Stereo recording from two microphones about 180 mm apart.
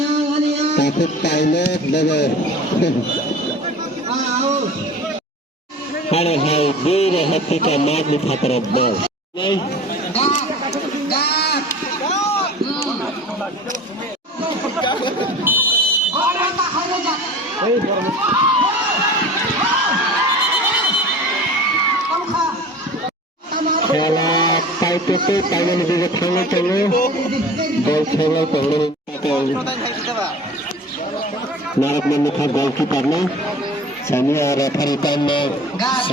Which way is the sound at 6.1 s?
35° left (ahead or behind).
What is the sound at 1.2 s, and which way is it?
Speech, 70° left (ahead or behind).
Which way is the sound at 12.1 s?
35° left (ahead or behind).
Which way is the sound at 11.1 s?
60° left (ahead or behind).